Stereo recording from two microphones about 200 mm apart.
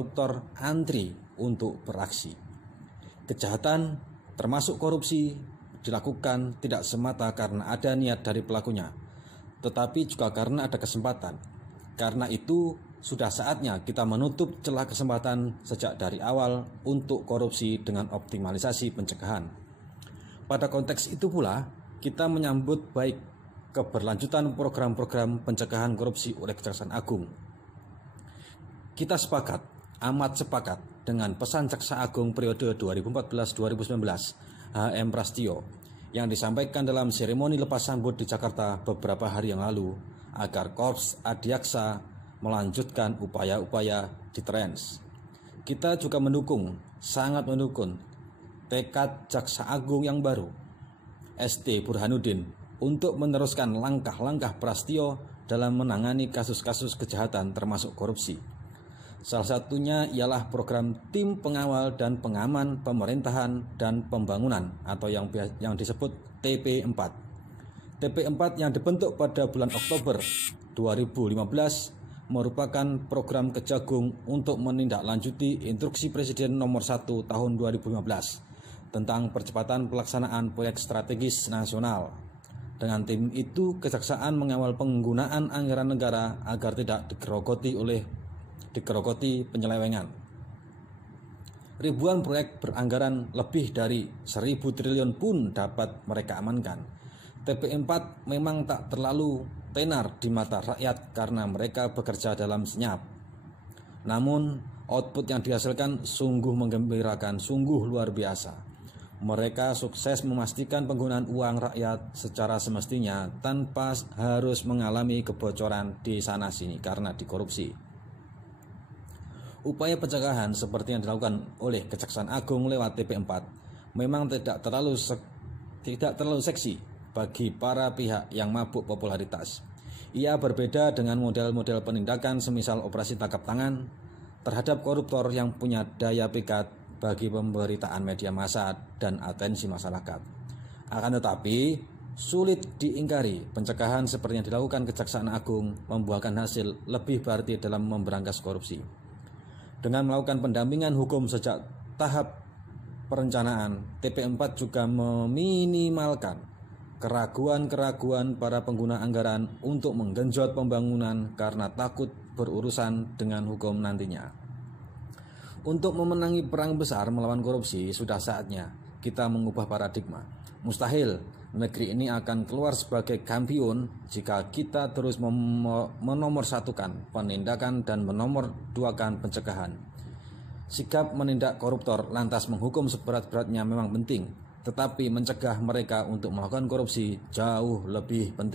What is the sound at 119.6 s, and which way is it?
A man's voice, 20° right (ahead or behind).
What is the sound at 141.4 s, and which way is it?
A man's voice, 20° right (ahead or behind).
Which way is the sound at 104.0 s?
20° right (ahead or behind).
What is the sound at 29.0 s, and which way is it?
A man's voice, 20° right (ahead or behind).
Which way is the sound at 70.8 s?
20° right (ahead or behind).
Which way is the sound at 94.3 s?
20° right (ahead or behind).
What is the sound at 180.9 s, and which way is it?
Speech, 20° right (ahead or behind).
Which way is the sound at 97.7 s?
20° right (ahead or behind).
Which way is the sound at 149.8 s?
20° right (ahead or behind).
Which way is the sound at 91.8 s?
25° right (ahead or behind).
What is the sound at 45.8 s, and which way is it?
A man's voice, 20° right (ahead or behind).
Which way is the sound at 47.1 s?
20° right (ahead or behind).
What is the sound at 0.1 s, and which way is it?
Speech, 20° right (ahead or behind).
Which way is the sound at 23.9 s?
20° right (ahead or behind).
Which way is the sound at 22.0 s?
20° right (ahead or behind).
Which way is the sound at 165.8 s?
15° right (ahead or behind).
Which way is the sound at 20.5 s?
20° right (ahead or behind).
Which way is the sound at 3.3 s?
25° right (ahead or behind).